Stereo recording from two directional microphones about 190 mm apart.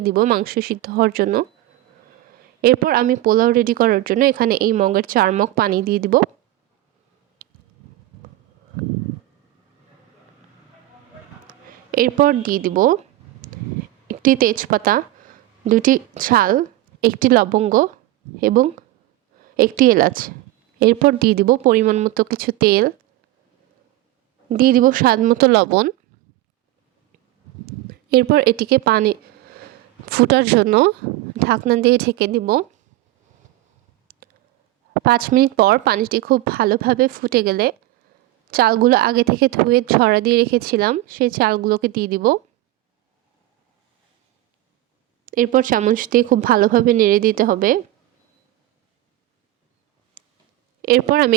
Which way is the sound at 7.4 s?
50° right (ahead or behind).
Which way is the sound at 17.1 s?
50° right (ahead or behind).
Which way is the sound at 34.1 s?
50° right (ahead or behind).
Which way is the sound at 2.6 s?
50° right (ahead or behind).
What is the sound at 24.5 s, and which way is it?
Speech, 50° right (ahead or behind).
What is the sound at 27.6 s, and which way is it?
Speech, 55° right (ahead or behind).